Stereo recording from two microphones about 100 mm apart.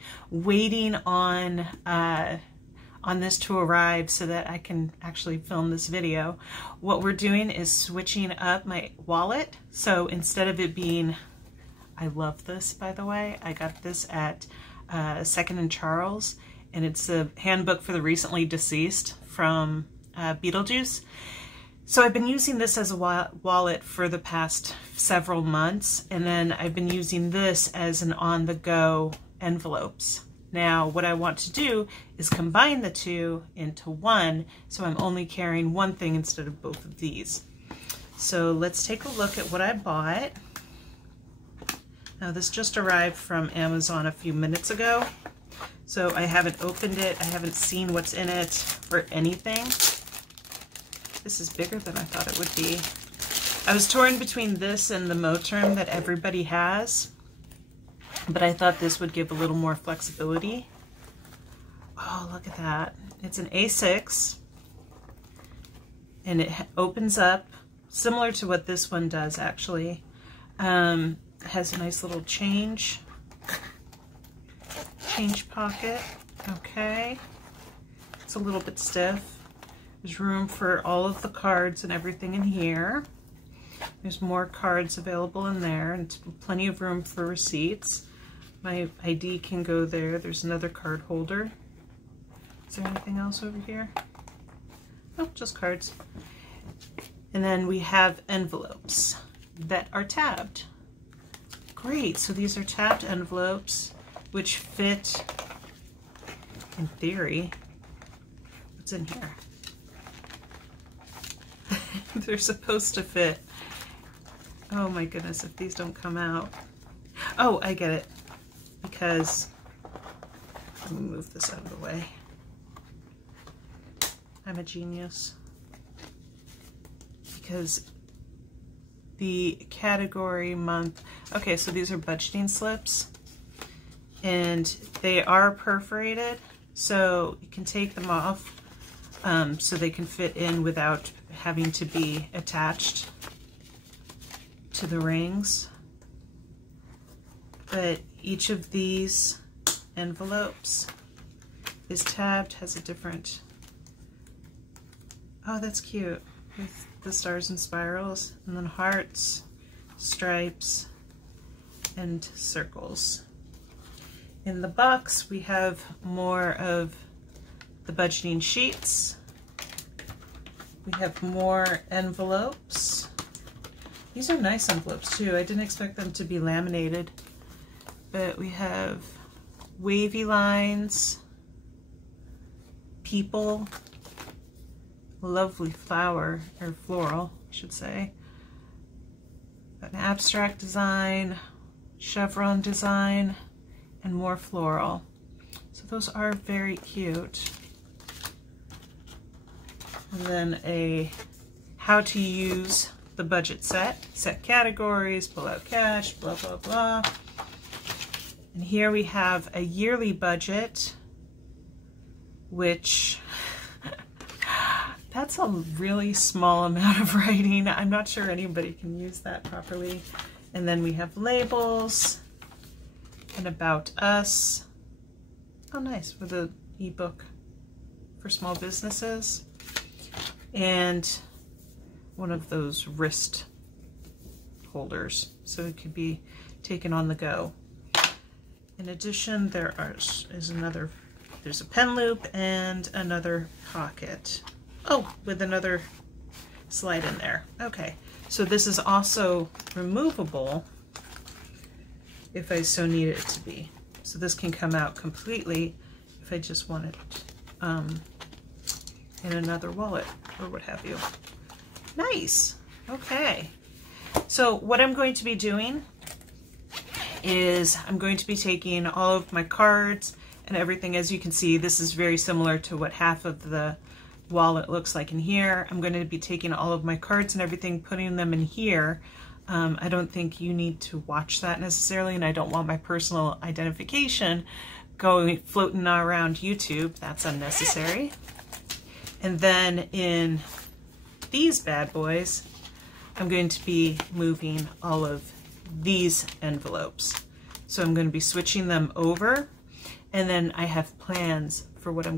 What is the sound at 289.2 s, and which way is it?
Speech, 5° left (ahead or behind).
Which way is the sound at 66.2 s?
10° left (ahead or behind).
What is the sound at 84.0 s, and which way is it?
Speech, 15° left (ahead or behind).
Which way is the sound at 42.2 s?
5° left (ahead or behind).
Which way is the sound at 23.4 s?
5° left (ahead or behind).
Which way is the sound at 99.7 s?
15° left (ahead or behind).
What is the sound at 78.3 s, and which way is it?
Speech, 10° left (ahead or behind).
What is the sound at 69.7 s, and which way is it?
Speech, 10° left (ahead or behind).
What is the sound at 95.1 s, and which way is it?
Speech, 15° left (ahead or behind).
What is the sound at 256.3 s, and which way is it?
Speech, 15° left (ahead or behind).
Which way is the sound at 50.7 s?
10° left (ahead or behind).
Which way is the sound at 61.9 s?
10° left (ahead or behind).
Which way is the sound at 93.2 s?
20° left (ahead or behind).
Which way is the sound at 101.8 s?
15° left (ahead or behind).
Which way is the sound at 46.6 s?
10° left (ahead or behind).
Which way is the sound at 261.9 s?
10° left (ahead or behind).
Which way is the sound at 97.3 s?
15° left (ahead or behind).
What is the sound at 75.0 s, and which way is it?
Speech, 15° left (ahead or behind).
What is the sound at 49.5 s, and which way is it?
Speech, centre (ahead or behind).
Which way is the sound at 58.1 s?
10° left (ahead or behind).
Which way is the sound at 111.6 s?
15° left (ahead or behind).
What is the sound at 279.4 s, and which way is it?
Speech, 10° left (ahead or behind).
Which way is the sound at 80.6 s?
15° left (ahead or behind).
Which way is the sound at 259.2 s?
Centre (ahead or behind).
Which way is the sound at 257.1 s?
15° left (ahead or behind).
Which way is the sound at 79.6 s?
10° left (ahead or behind).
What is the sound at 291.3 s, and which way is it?
Speech, 10° left (ahead or behind).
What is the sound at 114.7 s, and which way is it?
Speech, 20° left (ahead or behind).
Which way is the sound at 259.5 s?
10° left (ahead or behind).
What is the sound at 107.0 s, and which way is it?
Speech, 15° left (ahead or behind).